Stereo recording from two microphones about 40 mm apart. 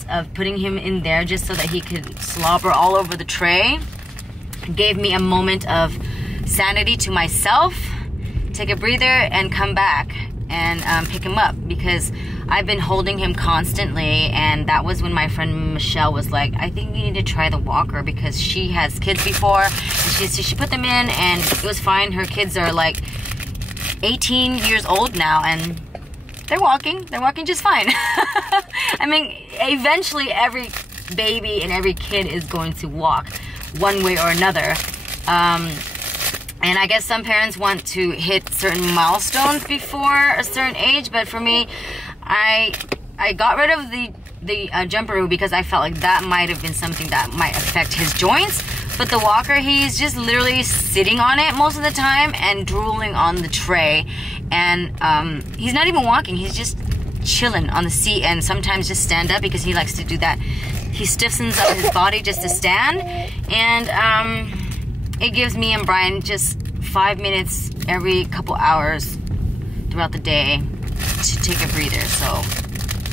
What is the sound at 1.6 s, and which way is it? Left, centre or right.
Speech, centre.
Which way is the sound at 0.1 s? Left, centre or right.
Centre.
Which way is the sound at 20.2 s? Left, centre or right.
Centre.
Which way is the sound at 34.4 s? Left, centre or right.
Centre.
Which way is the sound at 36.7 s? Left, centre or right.
Centre.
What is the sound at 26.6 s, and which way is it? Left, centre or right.
Speech, centre.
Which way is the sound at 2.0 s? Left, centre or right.
Right.